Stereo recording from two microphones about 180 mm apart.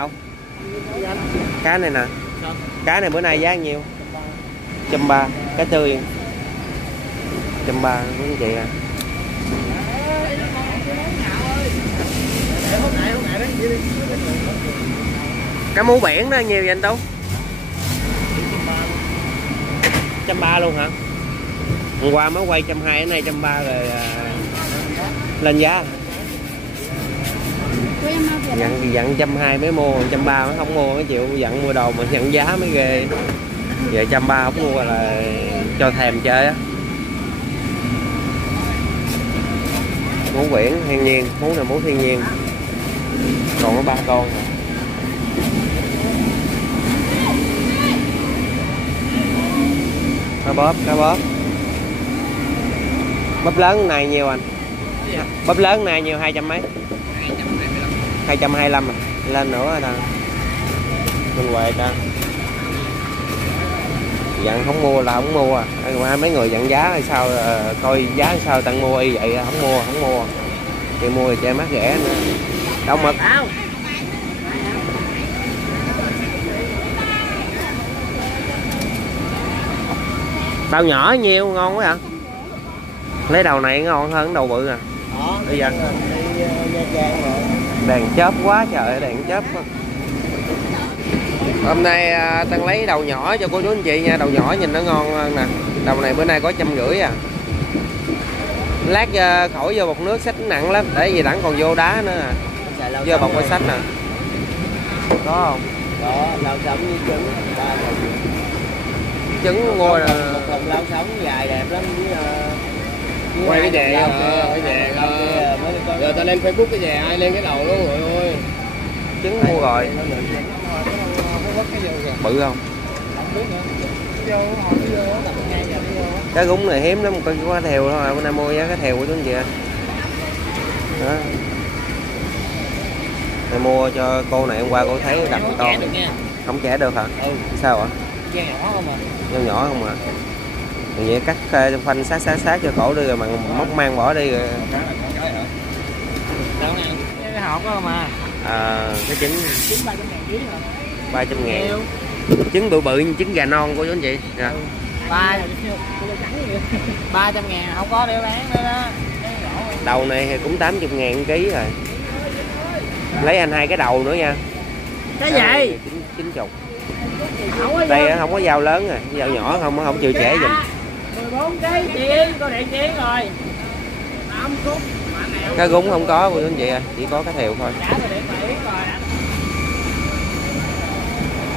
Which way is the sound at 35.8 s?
25° right (ahead or behind).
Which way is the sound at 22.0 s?
40° right (ahead or behind).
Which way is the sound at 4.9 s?
20° right (ahead or behind).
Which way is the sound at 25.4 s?
35° right (ahead or behind).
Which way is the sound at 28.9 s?
25° right (ahead or behind).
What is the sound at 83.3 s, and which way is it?
Speech, 15° right (ahead or behind).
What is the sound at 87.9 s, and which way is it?
Speech, 10° right (ahead or behind).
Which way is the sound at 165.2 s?
10° left (ahead or behind).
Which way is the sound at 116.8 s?
60° left (ahead or behind).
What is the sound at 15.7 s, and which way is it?
Speech, 15° right (ahead or behind).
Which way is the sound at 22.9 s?
45° right (ahead or behind).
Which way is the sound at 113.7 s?
60° left (ahead or behind).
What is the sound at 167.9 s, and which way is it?
Speech, 10° right (ahead or behind).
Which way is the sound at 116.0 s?
60° left (ahead or behind).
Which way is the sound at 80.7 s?
25° right (ahead or behind).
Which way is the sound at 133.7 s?
5° left (ahead or behind).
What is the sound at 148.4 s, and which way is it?
Speech, 10° right (ahead or behind).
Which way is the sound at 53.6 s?
15° right (ahead or behind).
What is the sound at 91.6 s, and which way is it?
Speech, 5° right (ahead or behind).